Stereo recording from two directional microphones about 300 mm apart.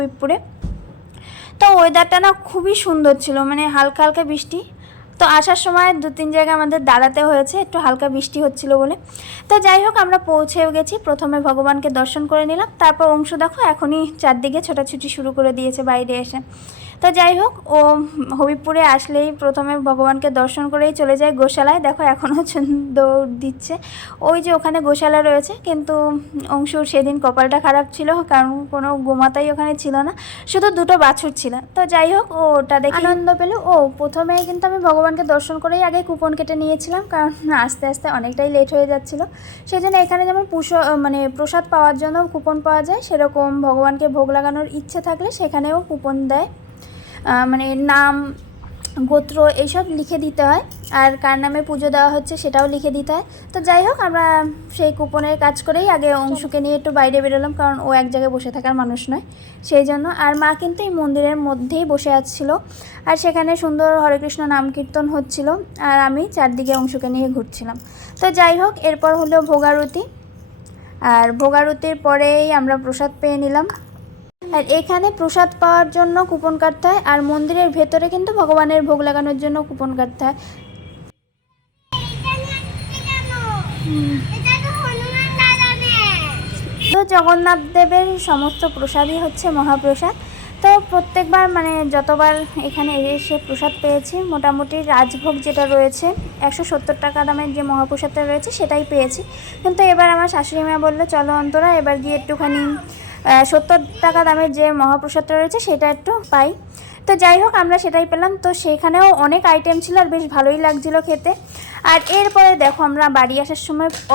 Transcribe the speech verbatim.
জয়পুরে। তো ওয়েদারটা না খুবই সুন্দর ছিল, মানে হালকা হালকা বৃষ্টি। তো আসার সময় দু তিন জায়গায় আমাদের দাঁড়াতে হয়েছে, একটু হালকা বৃষ্টি হচ্ছিল বলে। তো যাই হোক আমরা পৌঁছেও গেছি। প্রথমে ভগবানকে দর্শন করে নিলাম, তারপর অংশ দেখো এখনই চারদিকে ছোটাছুটি শুরু করে দিয়েছে বাইরে এসে। তো যাই হোক ও হবিবপুরে আসলেই প্রথমে ভগবানকে দর্শন করেই চলে যায় গোশালায়। দেখো এখনও দৌড় দিচ্ছে, ওই যে ওখানে গোশালা রয়েছে। কিন্তু অংশুর সেদিন কপালটা খারাপ ছিল, কারণ কোনো গোমাতাই ওখানে ছিল না, শুধু দুটো বাছুর ছিল। তো যাই হোক ও ওটা দেখে আনন্দ পেল। ও প্রথমে কিন্তু আমি ভগবানকে দর্শন করেই আগে কুপন কেটে নিয়েছিলাম, কারণ আস্তে আস্তে অনেকটাই লেট হয়ে যাচ্ছিলো। সেই জন্য এখানে যেমন পুষো মানে প্রসাদ পাওয়ার জন্য কুপন পাওয়া যায়, সেরকম ভগবানকে ভোগ লাগানোর ইচ্ছে থাকলে সেখানেও কুপন দেয়। মানে নাম গোত্র এইসব লিখে দিতে হয়, আর কার নামে পুজো দেওয়া হচ্ছে সেটাও লিখে দিতে হয়। তো যাই হোক আমরা সেই কুপনের কাজ করেই আগে অংশুকে নিয়ে একটু বাইরে বেরোলাম, কারণ ও এক জায়গায় বসে থাকার মানুষ নয় সেই জন্য। আর মা কিন্তু এই মন্দিরের মধ্যেই বসে আসছিল, আর সেখানে সুন্দর হরে কৃষ্ণ নাম কীর্তন হচ্ছিল, আর আমি চারদিকে অংশুকে নিয়ে ঘুরছিলাম। তো যাই হোক এরপর হলো ভোগারতি, আর ভোগারতির পরেই আমরা প্রসাদ পেয়ে নিলাম। আর এখানে প্রসাদ পাওয়ার জন্য কুপন কাটতে হয়, আর মন্দিরের ভেতরে কিন্তু ভগবানের ভোগ লাগানোর জন্য কুপন কাটতে হয়। তো জগন্নাথ দেবের সমস্ত প্রসাদই হচ্ছে মহাপ্রসাদ। তো প্রত্যেকবার মানে যতবার এখানে এসে প্রসাদ পেয়েছি, মোটামুটি রাজভোগ যেটা রয়েছে একশো সত্তর টাকা দামের যে মহাপ্রসাদটা রয়েছে সেটাই পেয়েছি। কিন্তু এবার আমার শাশুড়ি মা বললো চলো অন্তরা এবার গিয়ে একটুখানি সত্তর টাকা দামের যে মহাপ্রসাদটা রয়েছে সেটা একটু পাই। তো যাই হোক আমরা সেটাই পেলাম। তো সেখানেও অনেক আইটেম ছিল আর বেশ ভালোই লাগছিলো খেতে। আর এরপরে দেখো আমরা বাড়ি আসার সময়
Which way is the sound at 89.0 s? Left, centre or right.
Left.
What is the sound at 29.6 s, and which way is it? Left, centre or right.
A woman's voice, centre.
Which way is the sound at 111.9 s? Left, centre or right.
Left.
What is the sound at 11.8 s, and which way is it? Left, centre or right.
A woman's voice, centre.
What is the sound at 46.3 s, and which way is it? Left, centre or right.
A woman's voice, centre.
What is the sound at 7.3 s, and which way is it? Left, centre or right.
A woman's voice, centre.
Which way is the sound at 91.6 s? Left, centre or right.
Centre.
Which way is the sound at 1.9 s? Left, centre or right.
Centre.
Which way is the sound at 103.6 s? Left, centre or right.
Left.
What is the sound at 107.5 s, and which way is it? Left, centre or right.
Speech, centre.